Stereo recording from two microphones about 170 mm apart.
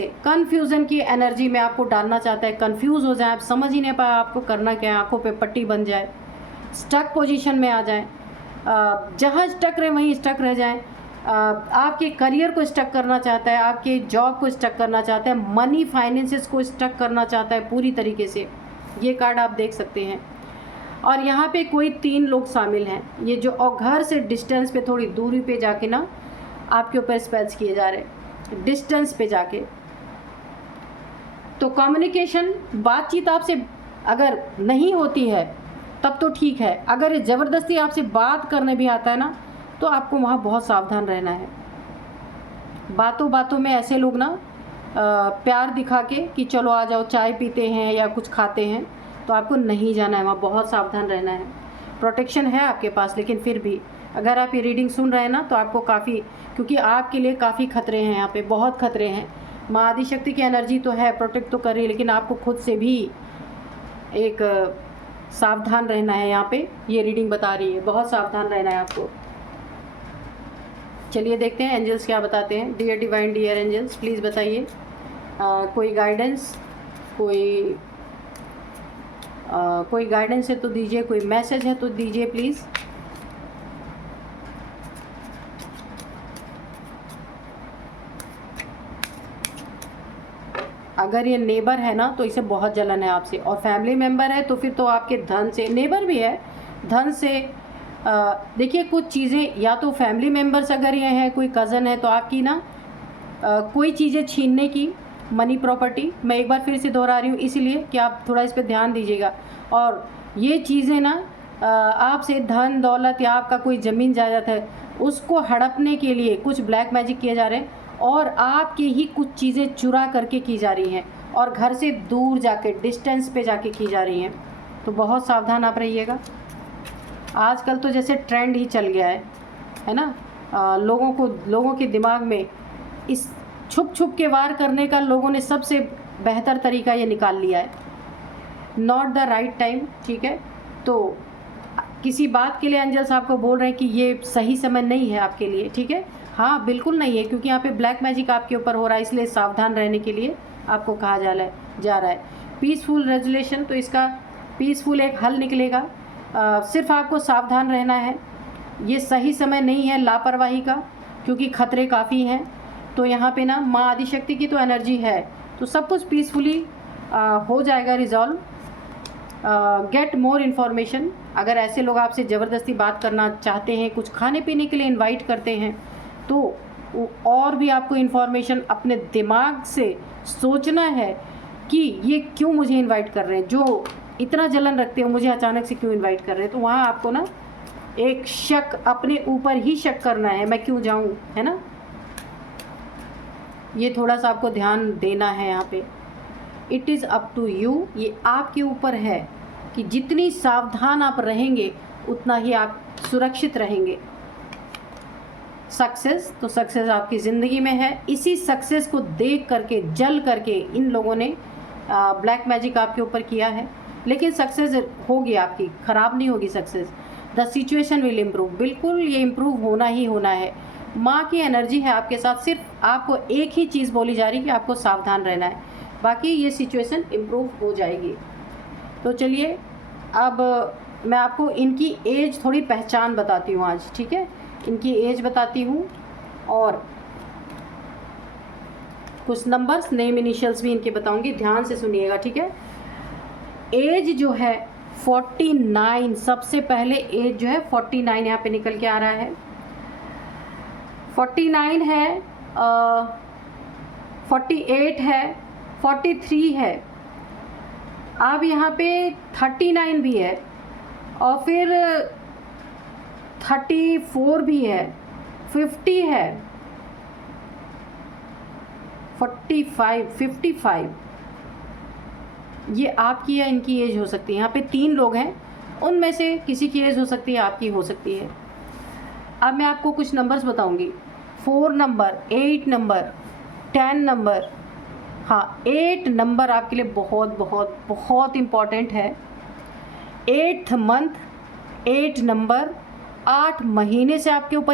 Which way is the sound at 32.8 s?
35° right (ahead or behind).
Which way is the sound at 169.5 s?
45° right (ahead or behind).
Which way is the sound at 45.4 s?
35° right (ahead or behind).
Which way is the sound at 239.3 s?
40° right (ahead or behind).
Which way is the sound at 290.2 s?
40° right (ahead or behind).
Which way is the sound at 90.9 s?
45° right (ahead or behind).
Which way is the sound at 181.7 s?
40° right (ahead or behind).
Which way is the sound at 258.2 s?
45° right (ahead or behind).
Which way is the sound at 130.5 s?
50° right (ahead or behind).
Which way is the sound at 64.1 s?
40° right (ahead or behind).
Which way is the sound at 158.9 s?
45° right (ahead or behind).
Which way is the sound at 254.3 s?
50° right (ahead or behind).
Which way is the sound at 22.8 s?
40° right (ahead or behind).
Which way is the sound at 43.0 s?
40° right (ahead or behind).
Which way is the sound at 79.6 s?
45° right (ahead or behind).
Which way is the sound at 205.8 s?
45° right (ahead or behind).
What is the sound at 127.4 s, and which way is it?
Speech, 45° right (ahead or behind).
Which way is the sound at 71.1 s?
40° right (ahead or behind).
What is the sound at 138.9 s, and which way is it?
A woman's voice, 45° right (ahead or behind).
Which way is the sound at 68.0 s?
45° right (ahead or behind).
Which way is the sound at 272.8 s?
45° right (ahead or behind).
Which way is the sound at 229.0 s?
40° right (ahead or behind).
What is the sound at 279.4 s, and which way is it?
A woman's voice, 45° right (ahead or behind).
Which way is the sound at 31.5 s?
50° right (ahead or behind).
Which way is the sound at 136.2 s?
45° right (ahead or behind).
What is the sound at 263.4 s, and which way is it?
A woman's voice, 50° right (ahead or behind).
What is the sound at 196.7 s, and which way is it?
A woman's voice, 40° right (ahead or behind).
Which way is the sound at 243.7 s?
45° right (ahead or behind).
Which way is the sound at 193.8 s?
45° right (ahead or behind).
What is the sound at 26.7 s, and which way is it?
A woman's voice, 40° right (ahead or behind).